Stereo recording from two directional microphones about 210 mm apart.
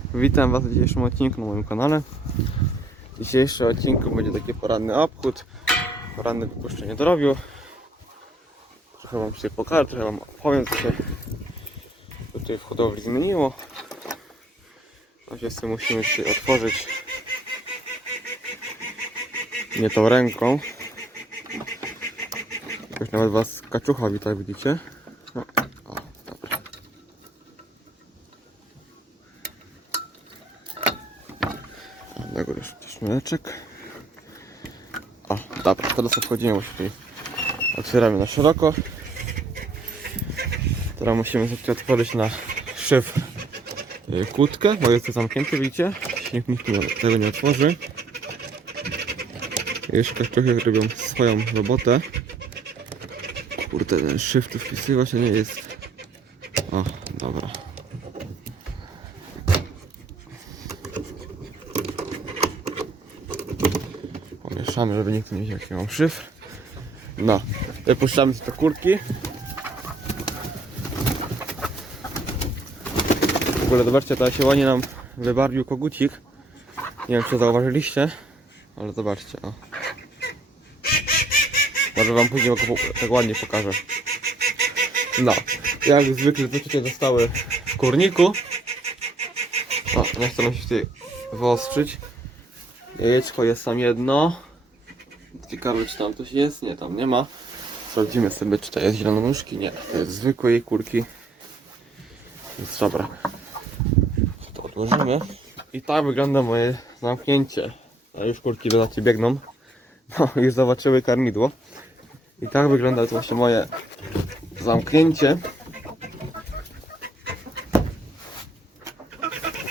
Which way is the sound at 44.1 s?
25° right (ahead or behind).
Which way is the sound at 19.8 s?
5° left (ahead or behind).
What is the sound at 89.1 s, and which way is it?
Goose, 30° right (ahead or behind).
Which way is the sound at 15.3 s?
Centre (ahead or behind).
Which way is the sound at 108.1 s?
35° left (ahead or behind).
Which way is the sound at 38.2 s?
20° right (ahead or behind).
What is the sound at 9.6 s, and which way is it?
Speech, 10° left (ahead or behind).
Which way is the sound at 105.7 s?
5° right (ahead or behind).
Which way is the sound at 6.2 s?
10° right (ahead or behind).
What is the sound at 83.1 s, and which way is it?
Speech, 10° left (ahead or behind).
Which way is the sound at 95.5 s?
10° right (ahead or behind).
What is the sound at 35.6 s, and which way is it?
Speech, 5° right (ahead or behind).